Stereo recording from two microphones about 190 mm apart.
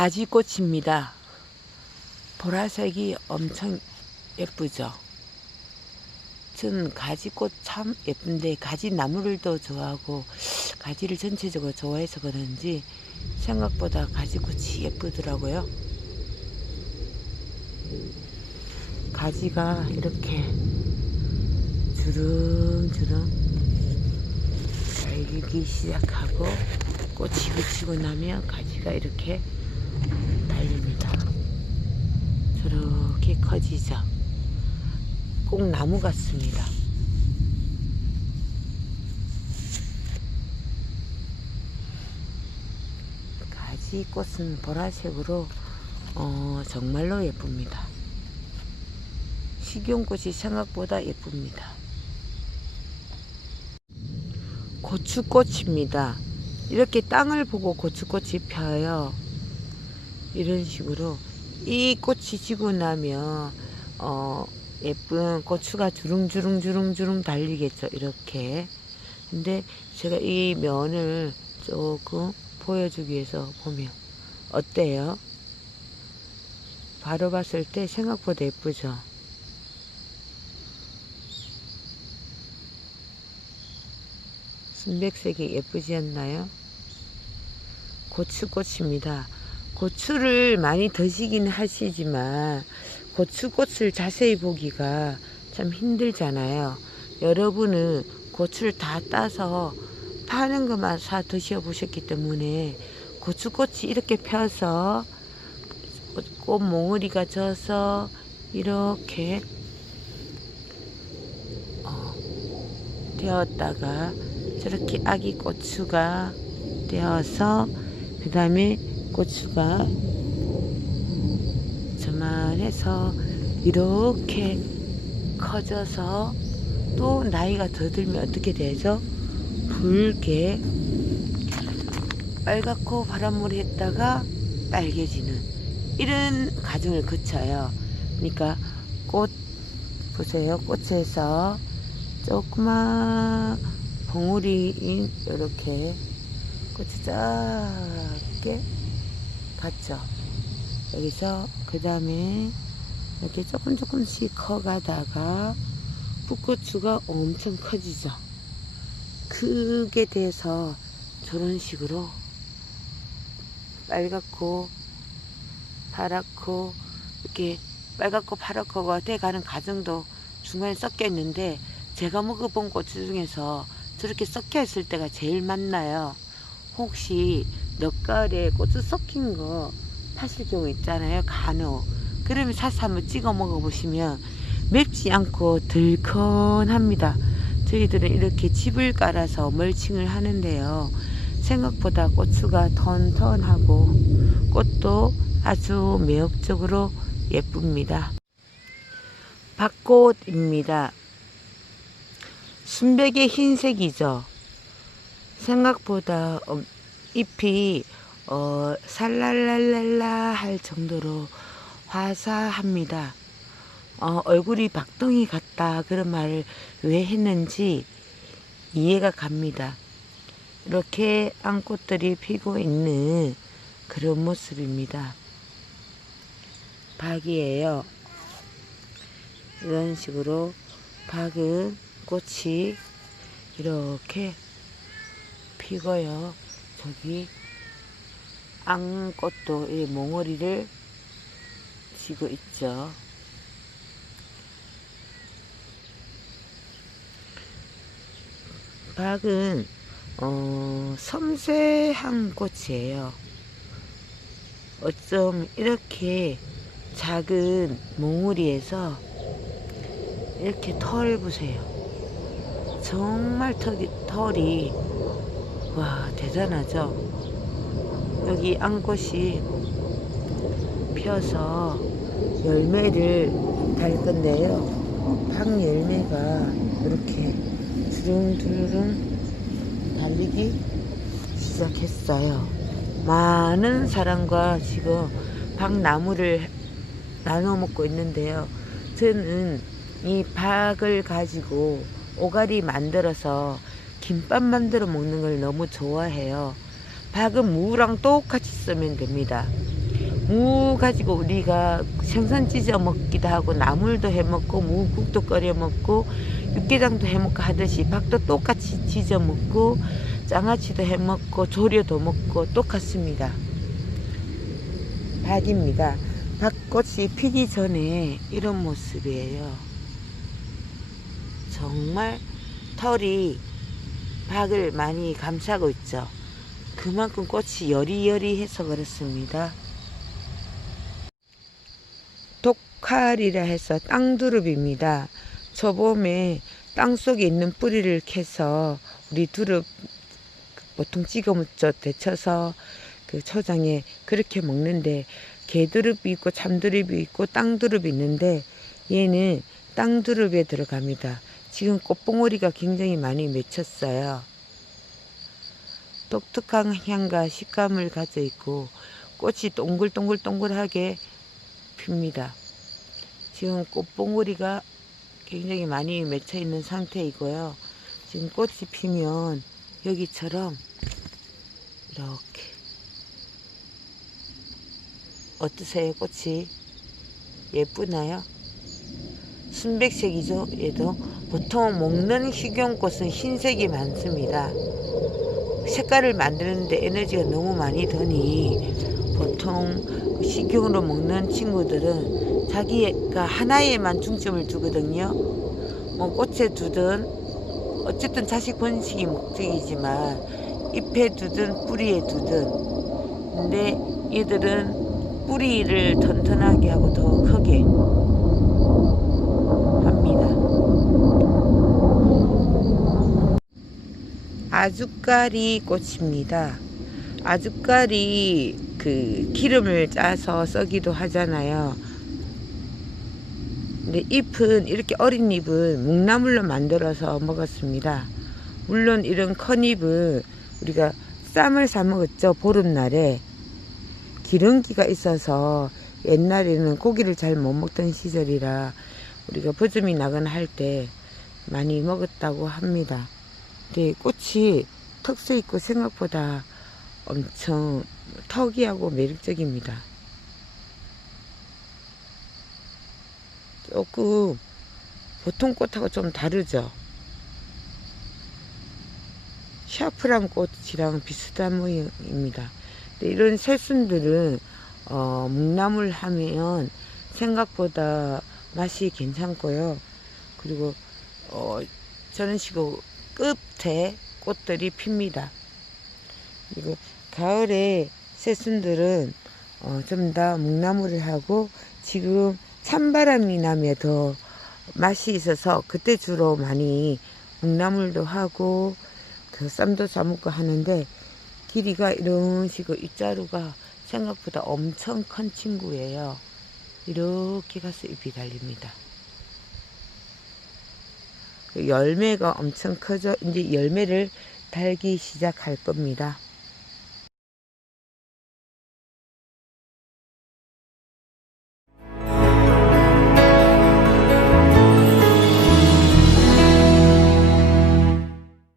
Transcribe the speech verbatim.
가지꽃입니다. 보라색이 엄청 예쁘죠. 전 가지꽃 참 예쁜데 가지나무를 더 좋아하고 가지를 전체적으로 좋아해서 그런지 생각보다 가지꽃이 예쁘더라고요. 가지가 이렇게 주름주름 달리기 시작하고 꽃이 그치고 나면 가지가 이렇게 달립니다. 저렇게 커지죠. 꼭 나무 같습니다. 가지꽃은 보라색으로 어, 정말로 예쁩니다. 식용꽃이 생각보다 예쁩니다. 고추꽃입니다. 이렇게 땅을 보고 고추꽃이 펴요. 이런 식으로 이 꽃이 지고 나면 어, 예쁜 고추가 주릉주릉 주릉주릉 달리겠죠. 이렇게. 근데 제가 이 면을 조금 보여주기 위해서 보면 어때요? 바로 봤을 때 생각보다 예쁘죠. 순백색이 예쁘지 않나요? 고추꽃입니다. 고추를 많이 드시긴 하시지만 고추꽃을 자세히 보기가 참 힘들잖아요. 여러분은 고추를 다 따서 파는 것만 사 드셔보셨기 때문에 고추꽃이 이렇게 펴서 꽃 몽우리가 져서 이렇게 어, 되었다가 저렇게 아기 고추가 되어서 그 다음에 고추가 저만해서 이렇게 커져서 또 나이가 더 들면 어떻게 되죠? 붉게 빨갛고 파란물했다가 빨개지는 이런 과정을 거쳐요. 그러니까 꽃 보세요. 꽃에서 조그만 봉우리인 이렇게 꽃이 작게 봤죠. 여기서 그 다음에 이렇게 조금 조금씩 커가다가 풋고추가 엄청 커지죠. 크게 돼서 저런 식으로 빨갛고 파랗고 이렇게 빨갛고 파랗고가 돼가는 과정도 중간에 섞여 있는데 제가 먹어본 고추 중에서 저렇게 섞여 있을 때가 제일 많나요. 혹시 늦가을에 고추 섞인 거 파실 경우 있잖아요. 간혹. 그러면 사서 한번 찍어 먹어보시면 맵지 않고 들큰합니다. 저희들은 이렇게 집을 깔아서 멀칭을 하는데요. 생각보다 고추가 턴턴하고 꽃도 아주 매혹적으로 예쁩니다. 밭꽃입니다. 순백의 흰색이죠. 생각보다 잎이 어, 살랄랄랄라 할 정도로 화사합니다. 어, 얼굴이 박동이 같다 그런 말을 왜 했는지 이해가 갑니다. 이렇게 앙꽃들이 피고 있는 그런 모습입니다. 박이에요. 이런 식으로 박은 꽃이 이렇게 피고요. 저기 앙꽃도 이 몽우리를 지고 있죠. 박은 어, 섬세한 꽃이에요. 어쩜 이렇게 작은 몽우리에서 이렇게 털 보세요. 정말 털이, 털이 와 대단하죠. 여기 앙꽃이 펴서 열매를 달 건데요. 박 열매가 이렇게 주릉주릉 달리기 시작했어요. 많은 사람과 지금 박나무를 나눠 먹고 있는데요. 저는 이 박을 가지고 오가리 만들어서 김밥 만들어 먹는 걸 너무 좋아해요. 박은 무랑 똑같이 쓰면 됩니다. 무 가지고 우리가 생선 찢어 먹기도 하고 나물도 해 먹고 무국도 끓여 먹고 육개장도 해 먹고 하듯이 박도 똑같이 찢어 먹고 장아찌도 해 먹고 조려도 먹고 똑같습니다. 박입니다. 박꽃이 피기 전에 이런 모습이에요. 정말 털이 박을 많이 감싸고 있죠. 그만큼 꽃이 여리여리해서 그렇습니다. 독칼이라 해서 땅두릅입니다. 저봄에 땅속에 있는 뿌리를 캐서 우리 두릅 보통 찍어 묻혀 데쳐서 그 초장에 그렇게 먹는데, 개두릅이 있고 참두릅이 있고 땅두릅이 있는데 얘는 땅두릅에 들어갑니다. 지금 꽃봉오리가 굉장히 많이 맺혔어요. 독특한 향과 식감을 가져 있고 꽃이 동글동글동글하게 핍니다. 지금 꽃봉오리가 굉장히 많이 맺혀 있는 상태이고요. 지금 꽃이 피면 여기처럼 이렇게 어떠세요? 꽃이 예쁘나요? 순백색이죠. 얘도 보통 먹는 식용꽃은 흰색이 많습니다. 색깔을 만드는데 에너지가 너무 많이 드니 보통 식용으로 먹는 친구들은 자기가 하나에만 중점을 두거든요. 뭐 꽃에 두든 어쨌든 자식 번식이 목적이지만 잎에 두든 뿌리에 두든, 근데 얘들은 뿌리를 튼튼하게 하고 더 크게 합니다. 아주까리 꽃입니다. 아주까리 그 기름을 짜서 써기도 하잖아요. 근데 잎은 이렇게 어린 잎은 묵나물로 만들어서 먹었습니다. 물론 이런 큰 잎은 우리가 쌈을 사 먹었죠. 보름날에 기름기가 있어서 옛날에는 고기를 잘 못 먹던 시절이라 우리가 버점이 나거나 할 때 많이 먹었다고 합니다. 근데 꽃이 턱수 있고 생각보다 엄청 특이하고 매력적입니다. 조금 보통 꽃하고 좀 다르죠. 샤프란 꽃이랑 비슷한 모양입니다. 이런 새순들은 어, 묵나물 하면 생각보다 맛이 괜찮고요. 그리고 어, 저런 식으로 끝에 꽃들이 핍니다. 그리고 가을에 새순들은 어, 좀 더 묵나물을 하고, 지금 찬바람이 나면 더 맛이 있어서 그때 주로 많이 묵나물도 하고 그 쌈도 싸먹고 하는데, 길이가 이런 식으로 잎자루가 생각보다 엄청 큰 친구예요. 이렇게 가서 잎이 달립니다. 열매가 엄청 커져 이제 열매를 달기 시작할 겁니다.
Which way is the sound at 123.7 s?
10° left (ahead or behind).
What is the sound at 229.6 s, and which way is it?
Speech, centre (ahead or behind).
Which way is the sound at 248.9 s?
5° left (ahead or behind).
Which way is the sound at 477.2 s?
Centre (ahead or behind).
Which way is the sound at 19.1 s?
15° left (ahead or behind).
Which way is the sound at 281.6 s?
20° left (ahead or behind).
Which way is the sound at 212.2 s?
Centre (ahead or behind).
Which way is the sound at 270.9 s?
5° left (ahead or behind).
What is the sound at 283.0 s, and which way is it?
Speech, 15° left (ahead or behind).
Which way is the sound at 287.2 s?
10° left (ahead or behind).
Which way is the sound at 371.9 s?
Centre (ahead or behind).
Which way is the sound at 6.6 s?
Centre (ahead or behind).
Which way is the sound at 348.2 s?
15° left (ahead or behind).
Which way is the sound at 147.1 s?
15° left (ahead or behind).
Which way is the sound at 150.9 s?
30° left (ahead or behind).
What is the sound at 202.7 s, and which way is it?
Speech, centre (ahead or behind).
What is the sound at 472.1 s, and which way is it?
Speech, centre (ahead or behind).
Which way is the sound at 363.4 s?
5° right (ahead or behind).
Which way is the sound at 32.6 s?
5° left (ahead or behind).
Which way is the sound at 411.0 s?
5° right (ahead or behind).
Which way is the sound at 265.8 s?
5° left (ahead or behind).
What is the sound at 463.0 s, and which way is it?
Speech, 5° left (ahead or behind).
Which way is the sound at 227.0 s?
Centre (ahead or behind).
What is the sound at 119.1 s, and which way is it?
Speech, 25° left (ahead or behind).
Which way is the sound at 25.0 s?
10° left (ahead or behind).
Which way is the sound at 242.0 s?
10° left (ahead or behind).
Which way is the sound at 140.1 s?
20° left (ahead or behind).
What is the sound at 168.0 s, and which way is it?
Cricket, centre (ahead or behind).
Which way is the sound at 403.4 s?
Centre (ahead or behind).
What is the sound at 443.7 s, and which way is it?
Speech, 30° left (ahead or behind).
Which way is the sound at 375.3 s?
Centre (ahead or behind).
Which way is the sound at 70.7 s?
5° left (ahead or behind).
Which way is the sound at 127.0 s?
5° left (ahead or behind).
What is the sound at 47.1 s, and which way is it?
Speech, 5° right (ahead or behind).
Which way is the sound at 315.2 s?
10° left (ahead or behind).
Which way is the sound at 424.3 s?
5° left (ahead or behind).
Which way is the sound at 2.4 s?
Centre (ahead or behind).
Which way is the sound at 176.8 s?
Centre (ahead or behind).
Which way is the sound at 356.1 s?
Centre (ahead or behind).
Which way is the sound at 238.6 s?
10° left (ahead or behind).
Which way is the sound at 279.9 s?
20° left (ahead or behind).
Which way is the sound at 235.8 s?
5° left (ahead or behind).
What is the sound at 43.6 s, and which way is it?
Speech, 15° left (ahead or behind).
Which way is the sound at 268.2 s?
5° left (ahead or behind).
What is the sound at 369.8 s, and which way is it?
Speech, centre (ahead or behind).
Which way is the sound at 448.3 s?
5° left (ahead or behind).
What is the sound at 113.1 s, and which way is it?
Speech, 10° right (ahead or behind).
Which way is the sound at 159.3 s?
20° left (ahead or behind).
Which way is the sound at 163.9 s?
10° right (ahead or behind).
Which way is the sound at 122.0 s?
5° left (ahead or behind).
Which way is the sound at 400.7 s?
Centre (ahead or behind).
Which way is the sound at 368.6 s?
15° left (ahead or behind).